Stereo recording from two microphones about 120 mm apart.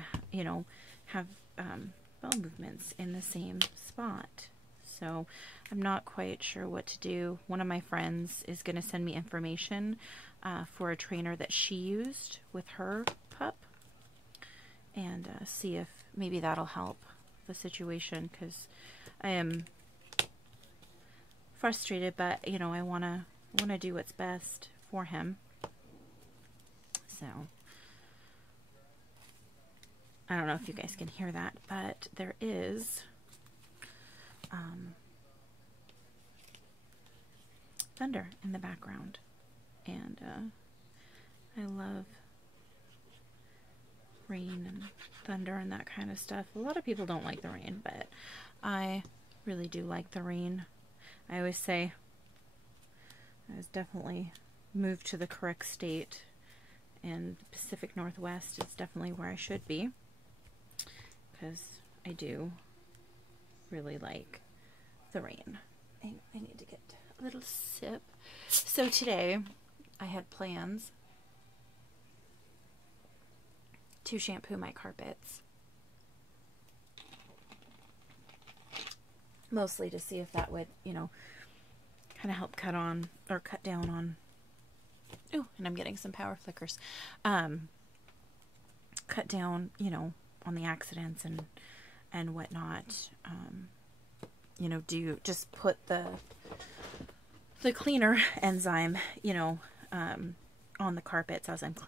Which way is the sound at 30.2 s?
5° right (ahead or behind).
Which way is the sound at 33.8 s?
15° right (ahead or behind).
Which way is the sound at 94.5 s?
20° right (ahead or behind).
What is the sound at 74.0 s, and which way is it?
Speech, 15° right (ahead or behind).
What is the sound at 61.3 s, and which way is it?
Speech, 10° right (ahead or behind).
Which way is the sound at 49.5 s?
10° right (ahead or behind).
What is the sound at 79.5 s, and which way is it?
Speech, 25° right (ahead or behind).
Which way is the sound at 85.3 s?
Centre (ahead or behind).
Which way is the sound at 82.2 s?
Centre (ahead or behind).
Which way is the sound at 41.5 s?
Centre (ahead or behind).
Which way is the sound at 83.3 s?
15° right (ahead or behind).